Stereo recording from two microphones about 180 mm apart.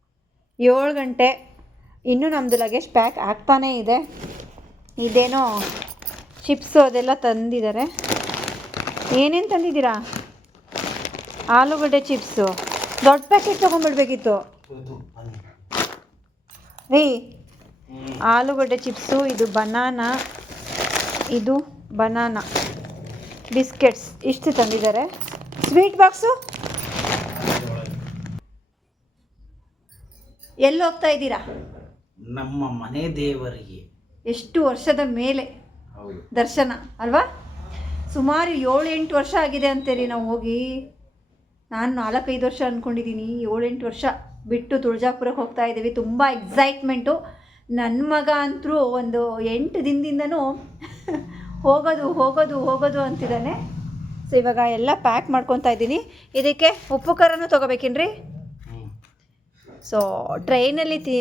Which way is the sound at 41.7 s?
Centre (ahead or behind).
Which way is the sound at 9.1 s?
5° right (ahead or behind).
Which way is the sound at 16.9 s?
15° right (ahead or behind).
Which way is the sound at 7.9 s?
5° left (ahead or behind).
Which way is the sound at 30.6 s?
Centre (ahead or behind).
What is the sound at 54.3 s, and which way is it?
Speech, 20° right (ahead or behind).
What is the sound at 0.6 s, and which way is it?
A woman's voice, centre (ahead or behind).